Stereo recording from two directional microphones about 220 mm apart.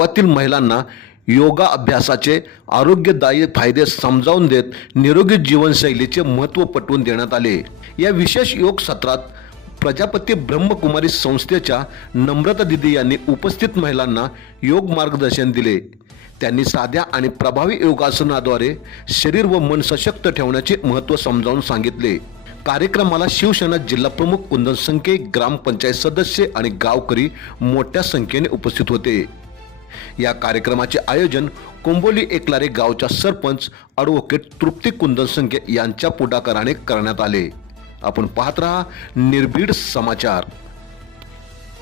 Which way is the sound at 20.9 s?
45° left (ahead or behind).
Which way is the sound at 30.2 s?
45° left (ahead or behind).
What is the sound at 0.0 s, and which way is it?
A man's voice, 40° left (ahead or behind).